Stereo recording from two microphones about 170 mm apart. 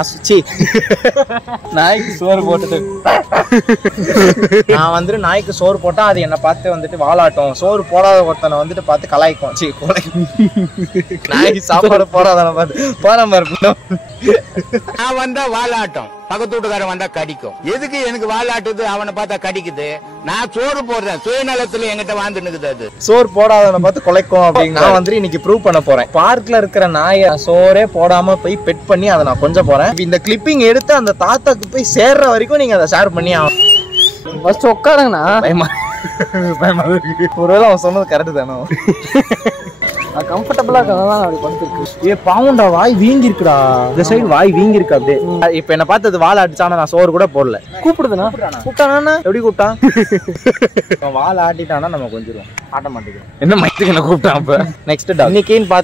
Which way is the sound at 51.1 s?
40° left (ahead or behind).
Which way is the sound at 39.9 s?
15° right (ahead or behind).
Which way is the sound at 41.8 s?
5° left (ahead or behind).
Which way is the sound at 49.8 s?
15° right (ahead or behind).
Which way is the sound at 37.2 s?
10° left (ahead or behind).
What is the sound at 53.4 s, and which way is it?
A man's voice, 5° right (ahead or behind).